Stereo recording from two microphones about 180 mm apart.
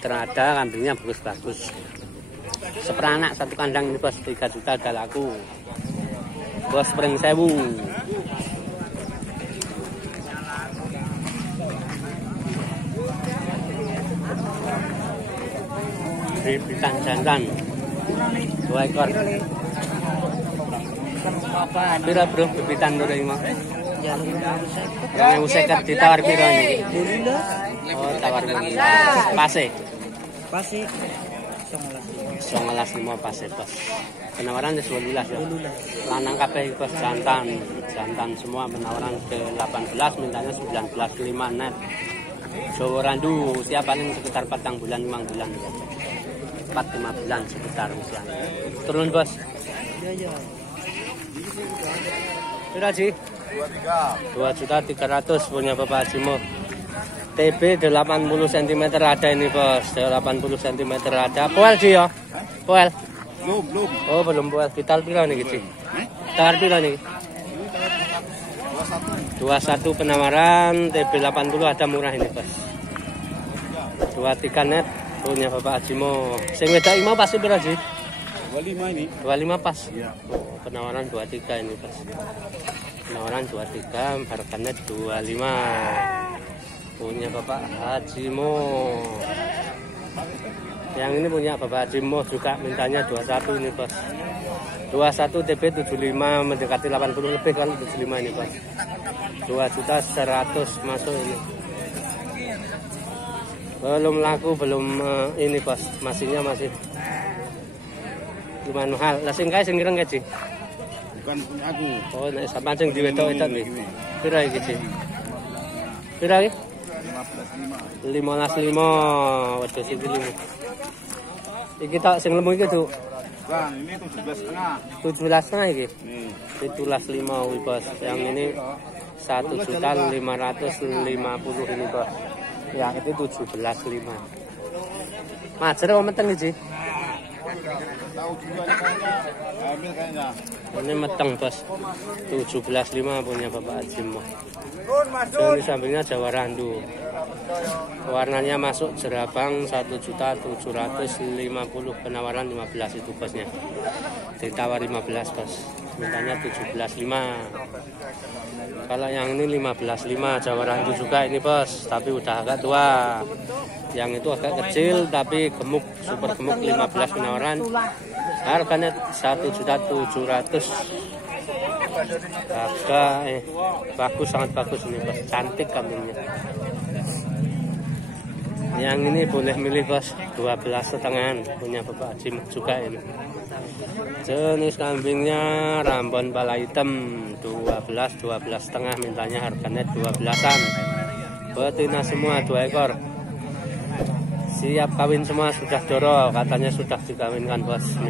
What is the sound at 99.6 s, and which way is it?
Speech, 15° left (ahead or behind).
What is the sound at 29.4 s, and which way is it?
A man's voice, centre (ahead or behind).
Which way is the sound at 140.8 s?
10° left (ahead or behind).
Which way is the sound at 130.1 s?
10° left (ahead or behind).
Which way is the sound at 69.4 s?
Centre (ahead or behind).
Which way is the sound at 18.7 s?
5° left (ahead or behind).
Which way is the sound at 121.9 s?
10° left (ahead or behind).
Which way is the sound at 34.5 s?
10° left (ahead or behind).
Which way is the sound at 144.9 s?
15° right (ahead or behind).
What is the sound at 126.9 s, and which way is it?
Speech, 10° left (ahead or behind).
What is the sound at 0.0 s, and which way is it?
A man's voice, 10° left (ahead or behind).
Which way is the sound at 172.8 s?
10° left (ahead or behind).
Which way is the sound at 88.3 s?
10° left (ahead or behind).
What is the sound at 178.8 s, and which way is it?
A man's voice, 10° left (ahead or behind).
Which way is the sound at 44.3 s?
5° left (ahead or behind).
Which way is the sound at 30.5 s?
35° right (ahead or behind).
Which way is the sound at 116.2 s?
10° left (ahead or behind).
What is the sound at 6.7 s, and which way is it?
A man's voice, 10° left (ahead or behind).